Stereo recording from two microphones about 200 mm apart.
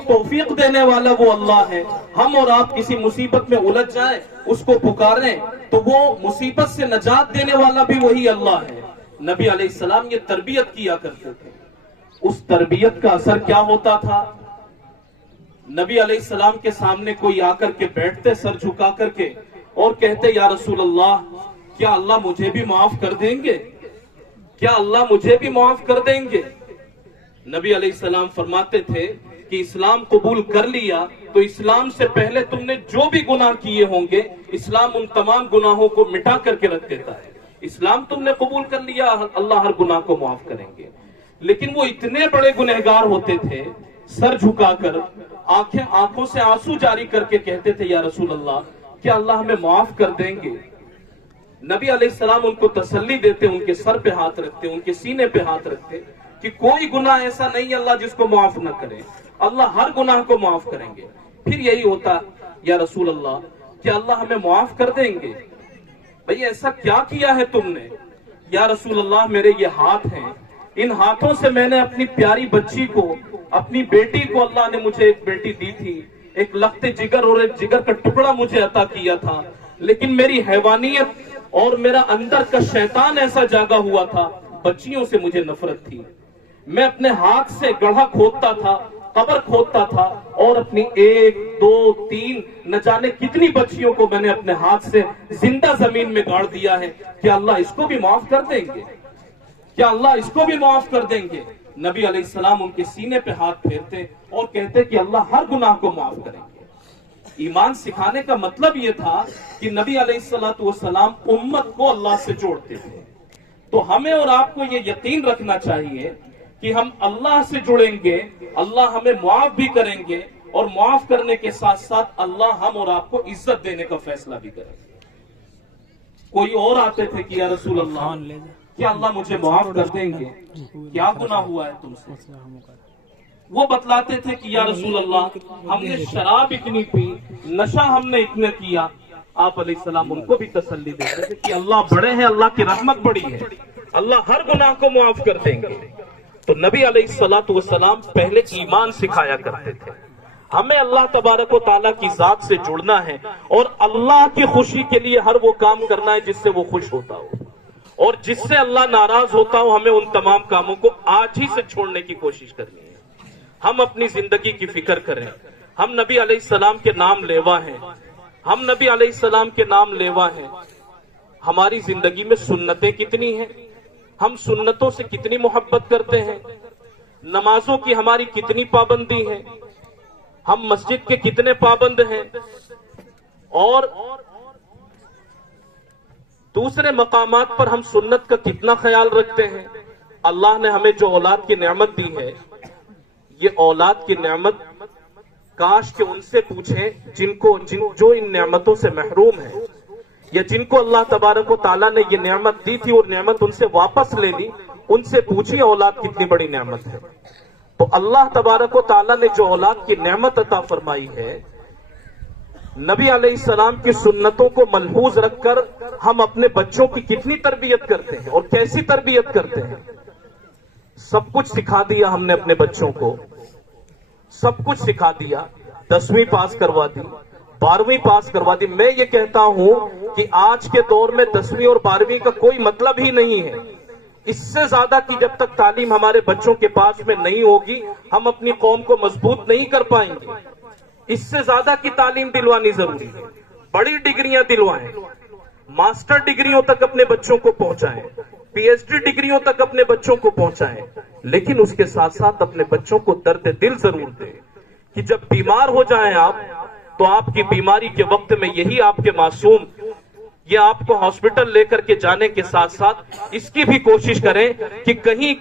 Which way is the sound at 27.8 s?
45° left (ahead or behind).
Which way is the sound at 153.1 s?
35° right (ahead or behind).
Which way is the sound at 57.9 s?
55° left (ahead or behind).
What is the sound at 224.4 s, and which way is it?
Speech, 20° right (ahead or behind).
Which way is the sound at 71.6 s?
55° left (ahead or behind).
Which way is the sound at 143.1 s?
40° left (ahead or behind).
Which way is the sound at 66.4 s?
50° left (ahead or behind).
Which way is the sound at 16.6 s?
45° left (ahead or behind).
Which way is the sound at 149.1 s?
Centre (ahead or behind).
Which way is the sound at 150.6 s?
35° right (ahead or behind).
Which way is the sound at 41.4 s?
50° left (ahead or behind).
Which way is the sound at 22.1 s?
50° left (ahead or behind).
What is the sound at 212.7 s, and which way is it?
A man's voice, 20° right (ahead or behind).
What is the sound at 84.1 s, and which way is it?
A man's voice, 45° left (ahead or behind).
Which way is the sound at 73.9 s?
60° left (ahead or behind).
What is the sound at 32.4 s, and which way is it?
Speech, 45° left (ahead or behind).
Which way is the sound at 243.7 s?
15° right (ahead or behind).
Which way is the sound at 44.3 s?
40° left (ahead or behind).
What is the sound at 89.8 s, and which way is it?
A man's voice, 50° left (ahead or behind).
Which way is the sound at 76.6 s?
50° left (ahead or behind).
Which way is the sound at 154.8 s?
25° right (ahead or behind).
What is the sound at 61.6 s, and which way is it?
Speech, 45° left (ahead or behind).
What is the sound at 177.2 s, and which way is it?
A man's voice, 25° right (ahead or behind).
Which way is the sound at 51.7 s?
45° left (ahead or behind).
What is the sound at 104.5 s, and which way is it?
A man's voice, 45° left (ahead or behind).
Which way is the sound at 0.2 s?
50° left (ahead or behind).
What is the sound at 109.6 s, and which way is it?
A man's voice, 45° left (ahead or behind).